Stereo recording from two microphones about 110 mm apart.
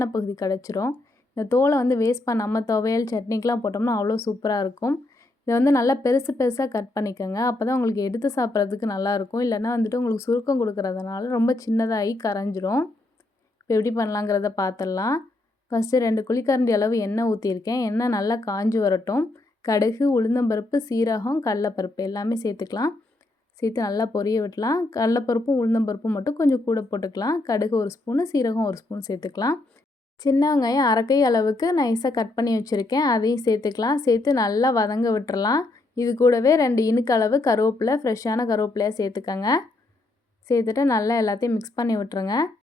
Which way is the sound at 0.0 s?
30° left (ahead or behind).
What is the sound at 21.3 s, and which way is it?
Speech, 30° left (ahead or behind).